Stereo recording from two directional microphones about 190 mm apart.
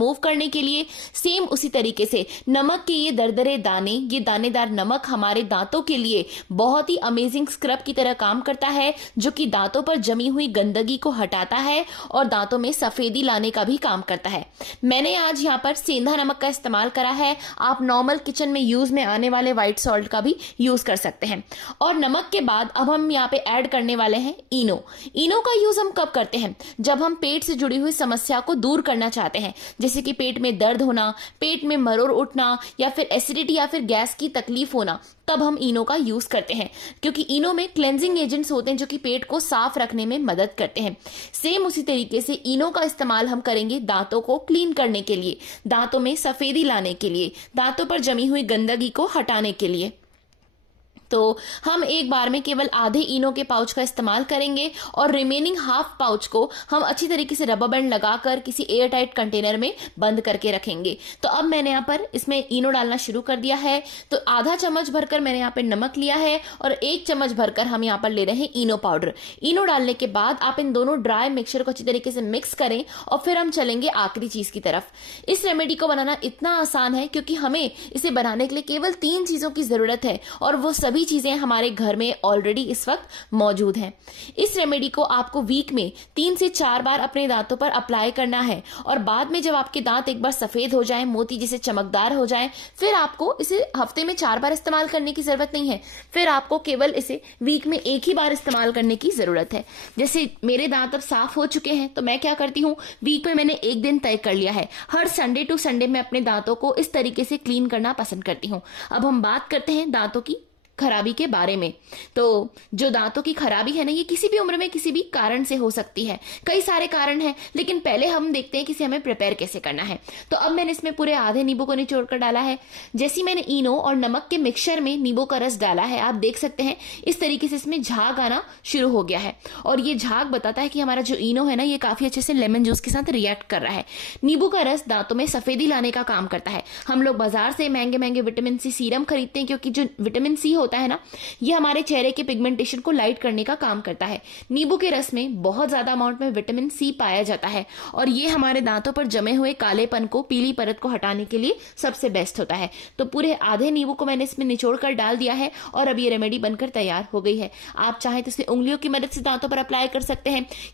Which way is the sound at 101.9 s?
40° left (ahead or behind).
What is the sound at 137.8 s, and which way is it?
A woman's voice, 45° left (ahead or behind).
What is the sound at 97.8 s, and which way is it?
Speech, 35° left (ahead or behind).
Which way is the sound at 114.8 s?
45° left (ahead or behind).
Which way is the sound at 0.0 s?
30° left (ahead or behind).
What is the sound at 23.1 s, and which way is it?
A woman's voice, 30° left (ahead or behind).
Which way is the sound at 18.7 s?
40° left (ahead or behind).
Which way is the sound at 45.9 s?
35° left (ahead or behind).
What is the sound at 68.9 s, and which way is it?
A woman's voice, 30° left (ahead or behind).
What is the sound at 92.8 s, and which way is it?
Speech, 20° left (ahead or behind).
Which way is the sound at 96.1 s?
Centre (ahead or behind).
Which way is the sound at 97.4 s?
10° left (ahead or behind).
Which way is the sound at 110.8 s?
45° left (ahead or behind).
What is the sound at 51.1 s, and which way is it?
A woman's voice, 30° left (ahead or behind).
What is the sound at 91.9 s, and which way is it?
A woman's voice, 30° left (ahead or behind).